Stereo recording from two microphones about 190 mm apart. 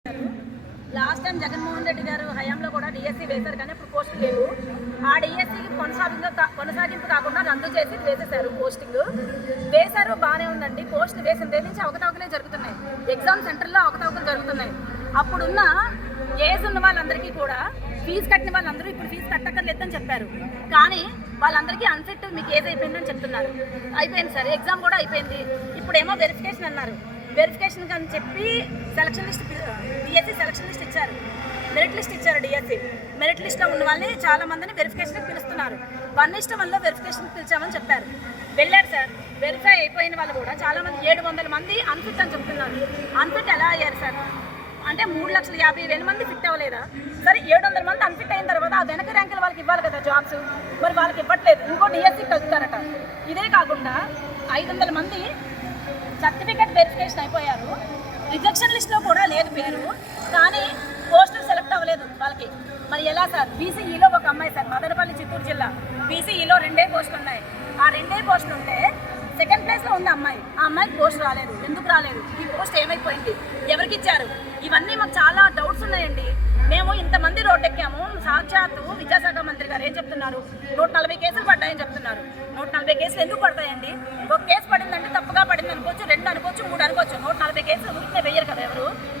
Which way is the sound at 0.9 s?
Centre (ahead or behind).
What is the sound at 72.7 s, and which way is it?
A woman's voice, 15° right (ahead or behind).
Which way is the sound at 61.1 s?
5° right (ahead or behind).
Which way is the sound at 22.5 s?
5° right (ahead or behind).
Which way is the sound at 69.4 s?
15° right (ahead or behind).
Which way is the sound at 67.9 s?
15° right (ahead or behind).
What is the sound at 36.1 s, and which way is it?
A woman's voice, centre (ahead or behind).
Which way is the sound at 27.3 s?
5° right (ahead or behind).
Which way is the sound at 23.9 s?
5° right (ahead or behind).